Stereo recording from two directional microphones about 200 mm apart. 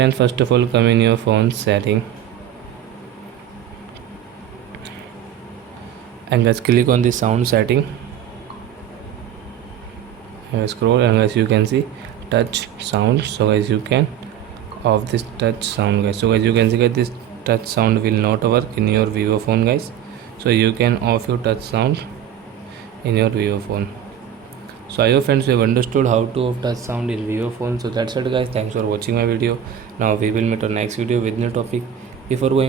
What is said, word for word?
And first of all, come in your phone setting and guys click on the sound setting and scroll, and guys you can see touch sound. So guys you can off this touch sound guys. So guys you can see that this touch sound will not work in your Vivo phone guys. So you can off your touch sound in your Vivo phone. So I hope friends you have understood how to off touch sound in Vivo phone. So that's it guys, thanks for watching my video. Now we will meet on next video with new topic. Before going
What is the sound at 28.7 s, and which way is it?
Speech, 50° right (ahead or behind).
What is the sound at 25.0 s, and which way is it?
Speech, 55° right (ahead or behind).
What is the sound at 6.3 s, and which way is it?
Speech, 60° right (ahead or behind).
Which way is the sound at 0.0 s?
60° right (ahead or behind).